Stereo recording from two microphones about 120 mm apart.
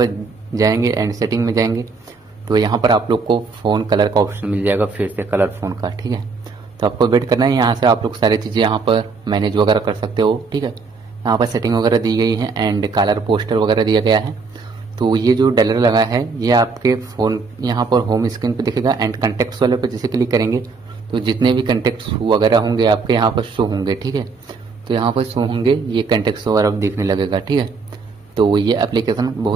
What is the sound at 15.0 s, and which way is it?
A man's voice, 35° right (ahead or behind).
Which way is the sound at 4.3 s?
15° right (ahead or behind).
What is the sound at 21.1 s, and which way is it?
A man's voice, 40° right (ahead or behind).